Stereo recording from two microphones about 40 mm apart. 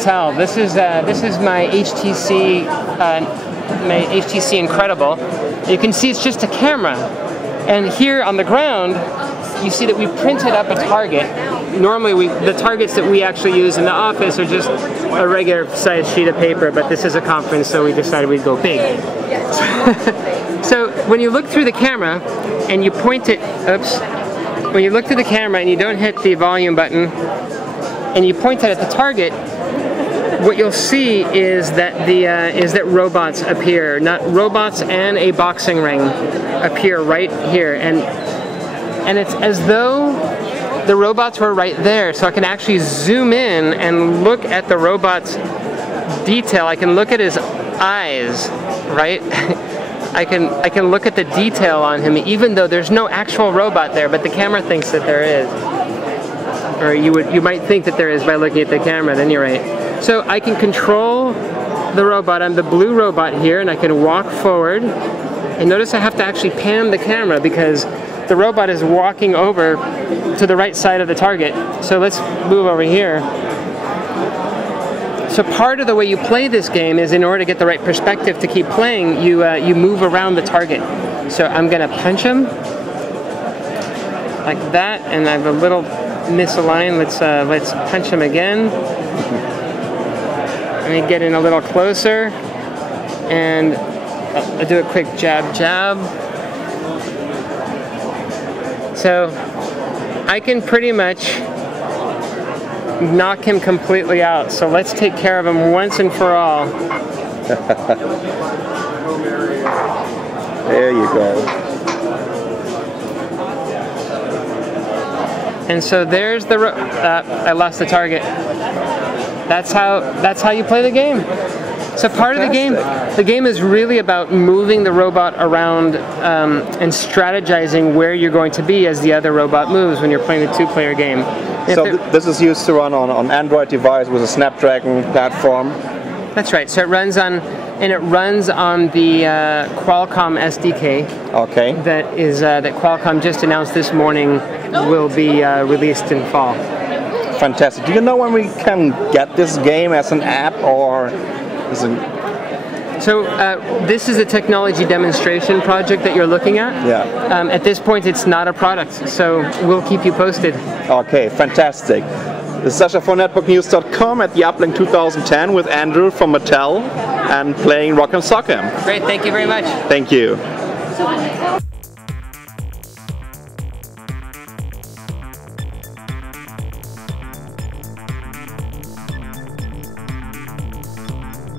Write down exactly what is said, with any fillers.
Sal, this is uh, this is my H T C uh, my H T C Incredible. You can see it's just a camera, and here on the ground you see that we printed up a target. Normally we the targets that we actually use in the office are just a regular size sheet of paper, but this is a conference, so we decided we'd go big. So when you look through the camera and you point it, oops, when you look through the camera and you don't hit the volume button and you point it at the target, what you'll see is that the uh, is that robots appear, not robots and a boxing ring appear right here, and and it's as though the robots were right there. So I can actually zoom in and look at the robot's detail. I can look at his eyes, right? I can I can look at the detail on him, even though there's no actual robot there, but the camera thinks that there is, or you would you might think that there is by looking at the camera. At any rate. So I can control the robot. I'm the blue robot here, and I can walk forward. And notice I have to actually pan the camera because the robot is walking over to the right side of the target. So let's move over here. So part of the way you play this game is in order to get the right perspective to keep playing, you, uh, you move around the target. So I'm going to punch him like that, and I have a little misaligned. Let's, uh, let's punch him again. Let me get in a little closer, and I'll do a quick jab, jab. So I can pretty much knock him completely out. So let's take care of him once and for all. There you go. And so there's the, ro uh, I lost the target. That's how that's how you play the game. So part of the game, the game is really about moving the robot around um, and strategizing where you're going to be as the other robot moves when you're playing the two-player game. So th this is used to run on on Android device with a Snapdragon platform. That's right. So it runs on and it runs on the uh, Qualcomm S D K. Okay. That is uh, that Qualcomm just announced this morning will be uh, released in fall. Fantastic. Do you know when we can get this game as an app, or is it... So uh, this is a technology demonstration project that you're looking at. Yeah. Um, at this point, it's not a product, so we'll keep you posted. Okay, fantastic. This is Sasha for netbook news dot com at the Uplink two thousand ten with Andrew from Mattel and playing Rock'em Sock'em. Great, thank you very much. Thank you.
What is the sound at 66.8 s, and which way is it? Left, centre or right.
Speech, left.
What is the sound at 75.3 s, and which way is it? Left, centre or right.
Speech, left.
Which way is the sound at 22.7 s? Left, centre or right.
Left.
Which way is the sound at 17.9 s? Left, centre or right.
Left.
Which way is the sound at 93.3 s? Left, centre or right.
Left.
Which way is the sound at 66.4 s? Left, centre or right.
Centre.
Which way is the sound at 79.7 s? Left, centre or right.
Left.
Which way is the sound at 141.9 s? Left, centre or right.
Left.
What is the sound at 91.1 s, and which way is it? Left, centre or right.
Speech, left.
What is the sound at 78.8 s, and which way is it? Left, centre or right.
Speech, left.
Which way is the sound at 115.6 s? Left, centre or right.
Left.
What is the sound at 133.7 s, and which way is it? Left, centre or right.
Speech, centre.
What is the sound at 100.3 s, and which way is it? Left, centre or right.
Speech, left.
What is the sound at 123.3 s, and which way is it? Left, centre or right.
Speech, left.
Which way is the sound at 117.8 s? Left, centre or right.
Centre.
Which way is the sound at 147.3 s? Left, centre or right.
Centre.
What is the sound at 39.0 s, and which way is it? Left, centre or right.
Speech, left.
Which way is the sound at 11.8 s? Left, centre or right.
Left.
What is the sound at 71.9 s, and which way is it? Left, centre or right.
Speech, left.